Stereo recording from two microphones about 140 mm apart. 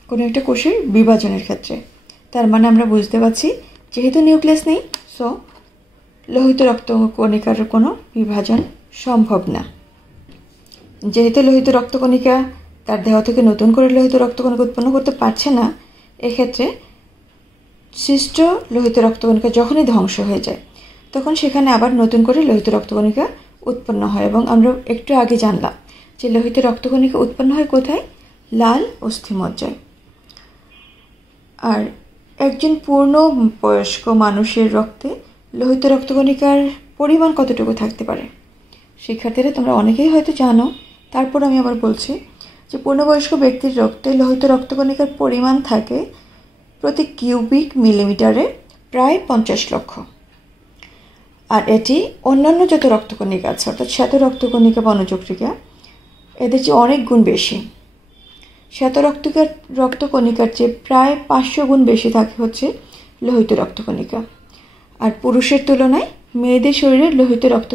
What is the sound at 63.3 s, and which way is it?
Speech, 10° right (ahead or behind).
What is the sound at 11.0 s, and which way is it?
Speech, 10° left (ahead or behind).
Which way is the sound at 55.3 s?
20° right (ahead or behind).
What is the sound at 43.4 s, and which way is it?
Speech, 10° right (ahead or behind).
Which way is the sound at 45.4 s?
5° right (ahead or behind).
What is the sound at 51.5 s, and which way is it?
Speech, 5° left (ahead or behind).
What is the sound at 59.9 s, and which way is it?
Speech, 10° right (ahead or behind).